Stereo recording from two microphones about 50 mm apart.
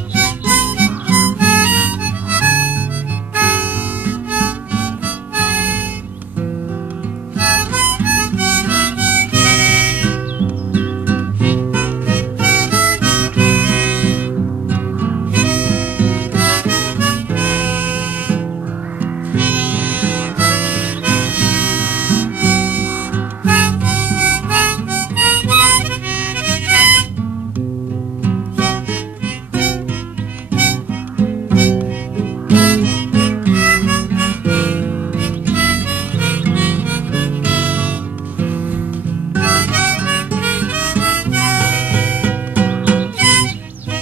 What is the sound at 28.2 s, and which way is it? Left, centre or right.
Music, right.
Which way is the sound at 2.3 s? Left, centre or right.
Right.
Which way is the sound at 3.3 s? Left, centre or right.
Right.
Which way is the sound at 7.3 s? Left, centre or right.
Right.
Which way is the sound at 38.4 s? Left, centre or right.
Right.